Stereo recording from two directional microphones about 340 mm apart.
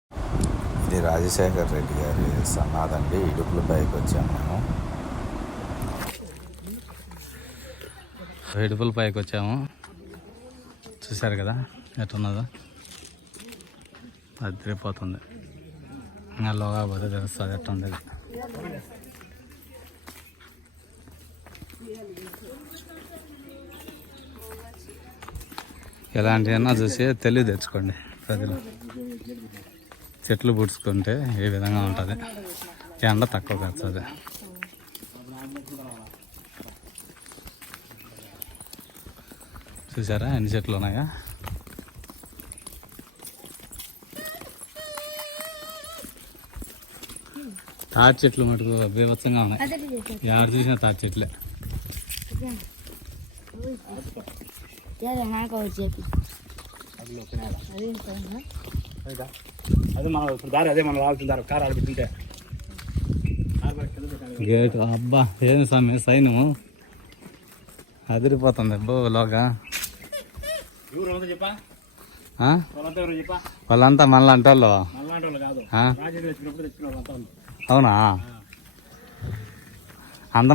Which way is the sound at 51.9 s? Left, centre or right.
Right.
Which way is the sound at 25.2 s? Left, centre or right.
Centre.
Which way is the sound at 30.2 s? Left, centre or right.
Centre.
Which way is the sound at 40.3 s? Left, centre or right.
Centre.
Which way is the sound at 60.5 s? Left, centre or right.
Right.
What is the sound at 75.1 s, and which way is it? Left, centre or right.
A man's voice, left.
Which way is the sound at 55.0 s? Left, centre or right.
Centre.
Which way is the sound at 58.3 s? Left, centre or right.
Centre.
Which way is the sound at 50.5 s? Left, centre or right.
Centre.